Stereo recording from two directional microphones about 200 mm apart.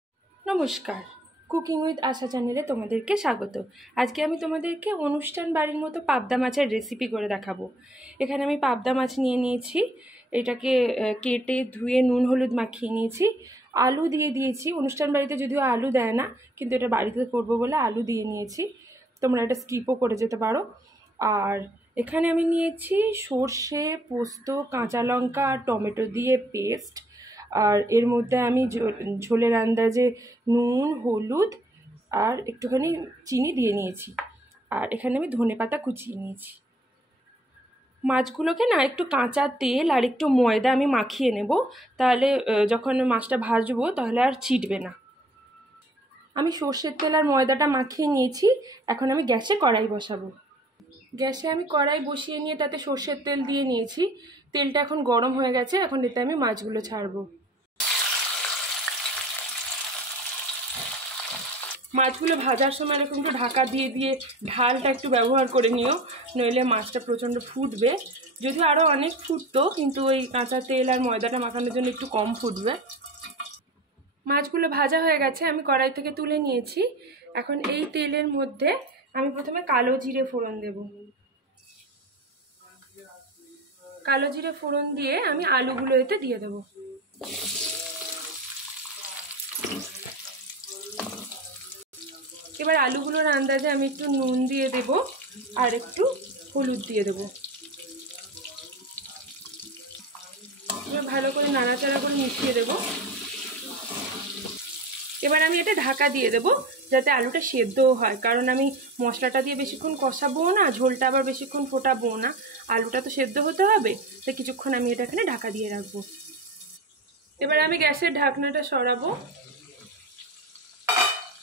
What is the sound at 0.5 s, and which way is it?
Speech, centre (ahead or behind).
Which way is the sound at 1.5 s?
15° right (ahead or behind).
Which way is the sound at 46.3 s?
20° right (ahead or behind).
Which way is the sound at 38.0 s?
5° right (ahead or behind).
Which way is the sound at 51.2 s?
20° right (ahead or behind).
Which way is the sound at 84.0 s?
55° right (ahead or behind).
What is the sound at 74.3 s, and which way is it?
Speech, 45° right (ahead or behind).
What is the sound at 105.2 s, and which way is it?
Speech, 45° right (ahead or behind).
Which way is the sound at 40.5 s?
Centre (ahead or behind).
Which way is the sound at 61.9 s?
35° right (ahead or behind).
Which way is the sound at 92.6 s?
45° right (ahead or behind).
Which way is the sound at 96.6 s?
40° right (ahead or behind).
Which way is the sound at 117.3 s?
50° right (ahead or behind).